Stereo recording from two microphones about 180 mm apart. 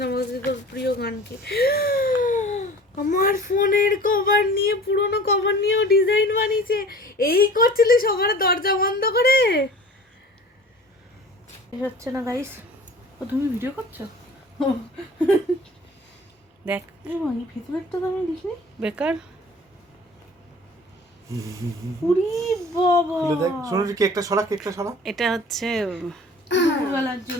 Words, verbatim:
আমাদের তোর প্রিয় গান কি? আমার ফোনের কভার নিয়ে, পুরোনো কভার নিয়েও ডিজাইন বানিয়েছে। এই করছিলি সকালে দরজা বন্ধ করে? হচ্ছে না গাইস। ও তুমি ভিডিও করছো? দেখ এই ফেসবুকটা তো আমি দেখিনি। বেকার পুরি বাবা। দেখ শোনো, কেকটা সরা, কেকটা সরা। এটা হচ্ছে দুপুরবেলার জন্য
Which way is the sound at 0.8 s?
65° left (ahead or behind).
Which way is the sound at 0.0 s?
65° left (ahead or behind).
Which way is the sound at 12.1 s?
15° right (ahead or behind).